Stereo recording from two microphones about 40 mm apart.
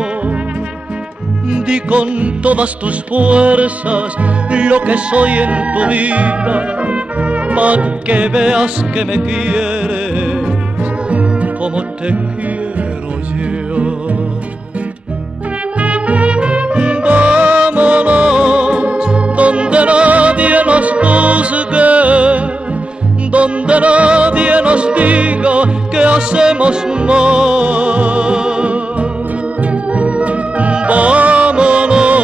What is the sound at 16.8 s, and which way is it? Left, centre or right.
Music, right.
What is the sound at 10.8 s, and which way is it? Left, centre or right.
Music, right.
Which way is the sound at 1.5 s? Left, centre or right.
Right.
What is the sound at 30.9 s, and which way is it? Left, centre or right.
Music, right.